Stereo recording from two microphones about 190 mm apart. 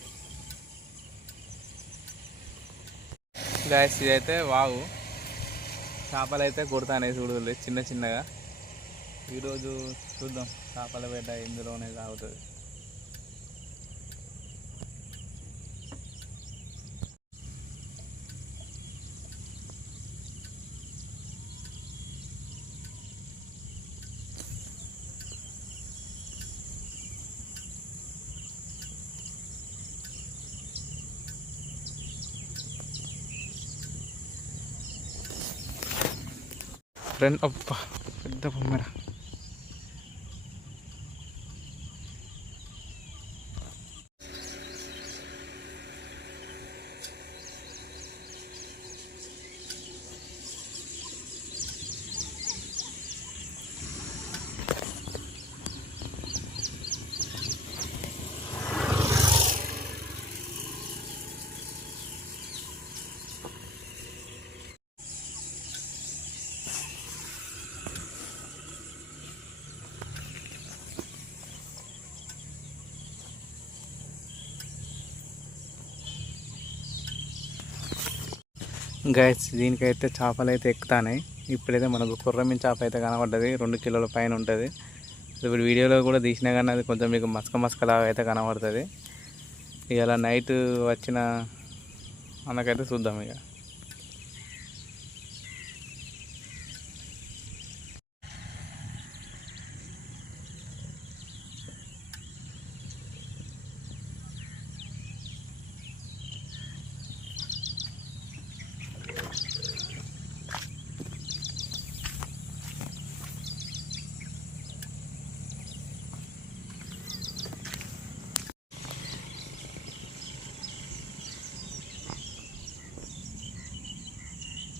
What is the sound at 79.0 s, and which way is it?
Speech, centre (ahead or behind).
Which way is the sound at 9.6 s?
15° right (ahead or behind).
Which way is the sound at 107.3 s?
40° right (ahead or behind).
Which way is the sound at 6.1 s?
10° right (ahead or behind).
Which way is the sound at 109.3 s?
60° right (ahead or behind).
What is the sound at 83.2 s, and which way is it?
Speech, centre (ahead or behind).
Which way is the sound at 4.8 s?
55° left (ahead or behind).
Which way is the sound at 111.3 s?
65° right (ahead or behind).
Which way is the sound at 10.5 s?
50° left (ahead or behind).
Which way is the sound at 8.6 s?
50° left (ahead or behind).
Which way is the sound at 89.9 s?
Centre (ahead or behind).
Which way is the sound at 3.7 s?
10° right (ahead or behind).